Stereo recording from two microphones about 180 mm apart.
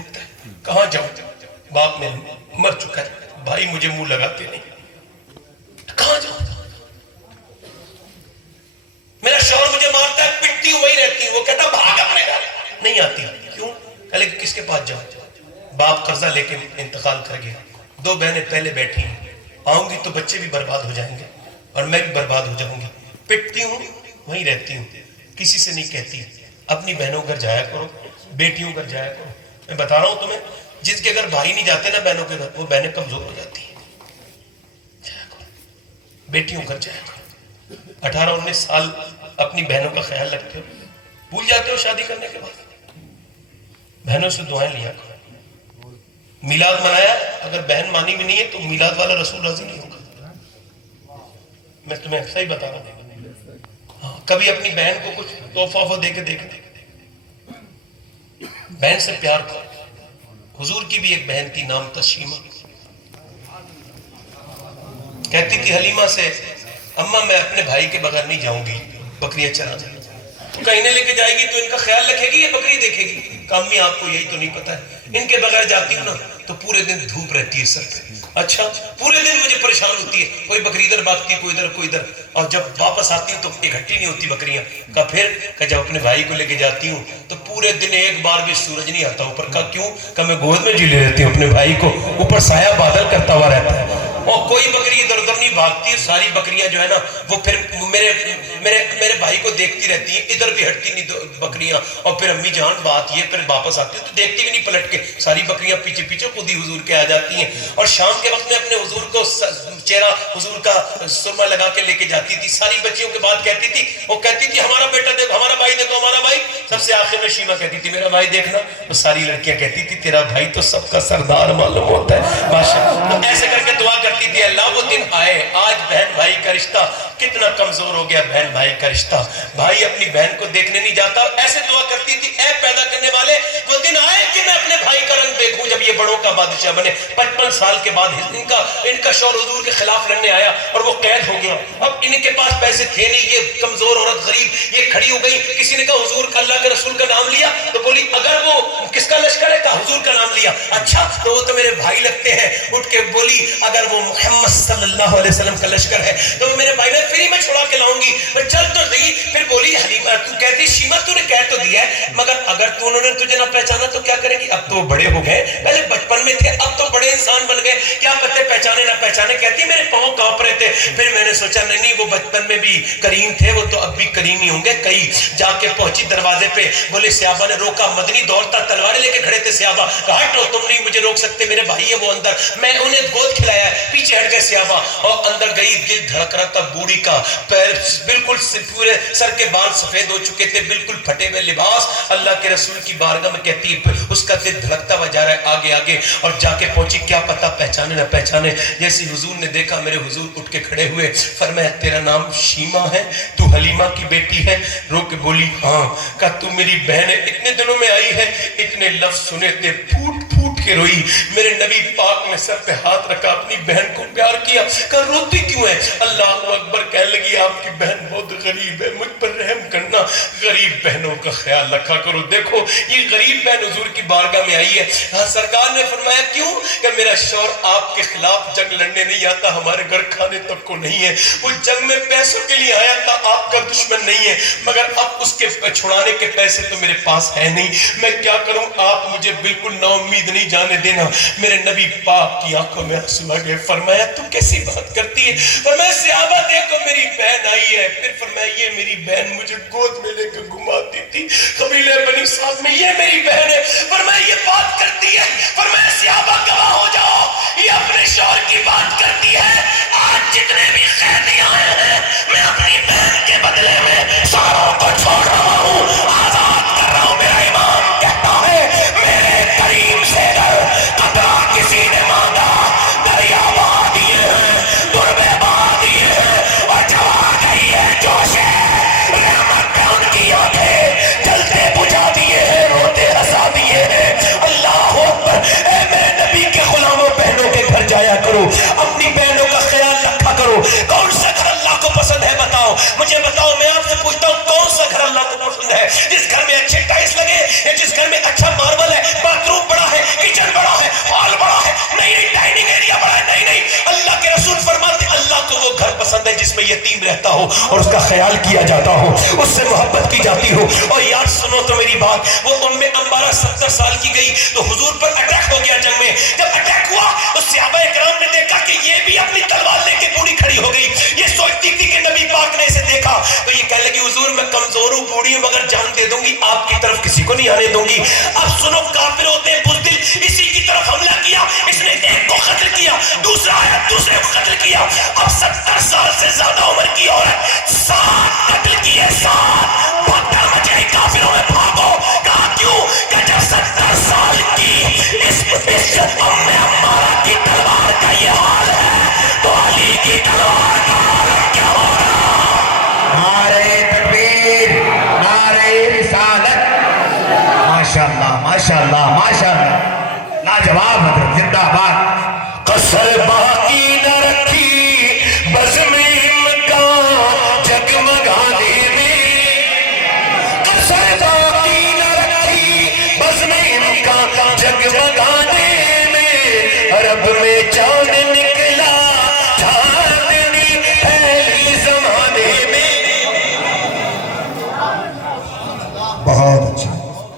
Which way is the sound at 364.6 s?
45° left (ahead or behind).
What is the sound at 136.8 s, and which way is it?
Speech, 60° left (ahead or behind).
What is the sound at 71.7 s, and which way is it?
A man's voice, 65° left (ahead or behind).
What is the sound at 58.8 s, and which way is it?
A man's voice, 55° left (ahead or behind).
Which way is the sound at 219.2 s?
65° left (ahead or behind).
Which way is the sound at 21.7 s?
50° left (ahead or behind).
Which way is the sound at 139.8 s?
60° left (ahead or behind).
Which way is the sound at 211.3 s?
65° left (ahead or behind).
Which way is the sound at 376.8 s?
45° left (ahead or behind).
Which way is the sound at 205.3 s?
65° left (ahead or behind).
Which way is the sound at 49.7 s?
50° left (ahead or behind).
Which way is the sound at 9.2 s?
55° left (ahead or behind).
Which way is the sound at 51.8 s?
50° left (ahead or behind).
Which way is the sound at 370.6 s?
40° left (ahead or behind).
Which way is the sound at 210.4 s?
65° left (ahead or behind).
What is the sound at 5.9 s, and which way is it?
Cough, 55° left (ahead or behind).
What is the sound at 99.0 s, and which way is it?
A man's voice, 70° left (ahead or behind).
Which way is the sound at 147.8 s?
65° left (ahead or behind).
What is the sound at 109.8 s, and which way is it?
A man's voice, 65° left (ahead or behind).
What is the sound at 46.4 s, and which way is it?
A man's voice, 55° left (ahead or behind).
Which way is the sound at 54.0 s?
55° left (ahead or behind).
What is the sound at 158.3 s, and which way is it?
Music, 70° left (ahead or behind).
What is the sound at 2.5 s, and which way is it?
A man's voice, 55° left (ahead or behind).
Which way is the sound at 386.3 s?
40° left (ahead or behind).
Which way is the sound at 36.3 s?
55° left (ahead or behind).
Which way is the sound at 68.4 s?
50° left (ahead or behind).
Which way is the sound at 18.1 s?
55° left (ahead or behind).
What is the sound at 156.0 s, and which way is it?
Speech, 60° left (ahead or behind).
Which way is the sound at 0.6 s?
65° left (ahead or behind).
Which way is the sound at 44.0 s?
55° left (ahead or behind).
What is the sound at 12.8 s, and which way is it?
A man's voice, 55° left (ahead or behind).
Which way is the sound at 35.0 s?
55° left (ahead or behind).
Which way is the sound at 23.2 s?
60° left (ahead or behind).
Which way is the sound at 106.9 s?
65° left (ahead or behind).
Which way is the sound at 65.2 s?
60° left (ahead or behind).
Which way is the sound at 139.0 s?
70° left (ahead or behind).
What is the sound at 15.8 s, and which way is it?
A man's voice, 55° left (ahead or behind).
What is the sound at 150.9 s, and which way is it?
Speech, 65° left (ahead or behind).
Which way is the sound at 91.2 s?
65° left (ahead or behind).